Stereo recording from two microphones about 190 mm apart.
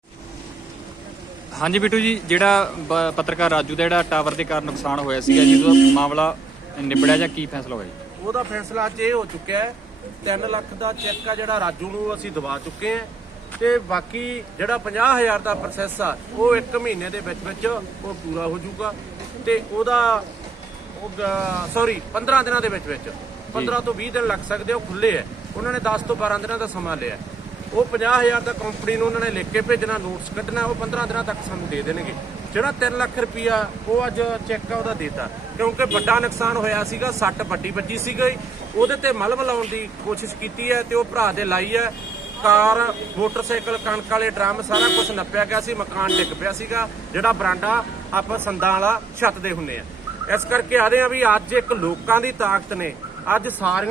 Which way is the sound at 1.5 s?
5° left (ahead or behind).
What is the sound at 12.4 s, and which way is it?
A man's voice, 5° left (ahead or behind).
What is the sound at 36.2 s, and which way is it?
Speech, 15° right (ahead or behind).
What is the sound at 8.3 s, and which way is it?
Speech, 15° right (ahead or behind).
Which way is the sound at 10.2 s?
30° right (ahead or behind).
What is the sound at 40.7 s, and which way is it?
Speech, 15° right (ahead or behind).